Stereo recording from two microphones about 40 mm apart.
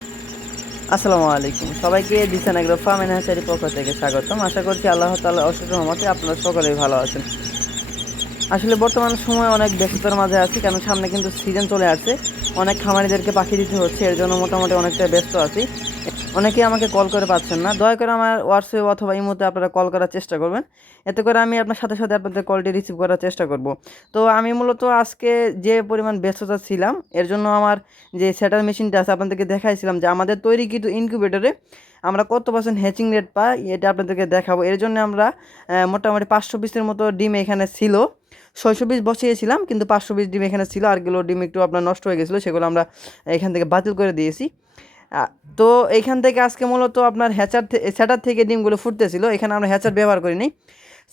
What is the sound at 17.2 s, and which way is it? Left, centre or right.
Speech, left.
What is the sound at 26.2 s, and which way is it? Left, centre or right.
Speech, left.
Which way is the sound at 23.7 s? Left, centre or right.
Left.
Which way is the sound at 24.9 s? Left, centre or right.
Left.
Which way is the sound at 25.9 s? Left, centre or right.
Centre.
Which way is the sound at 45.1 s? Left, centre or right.
Left.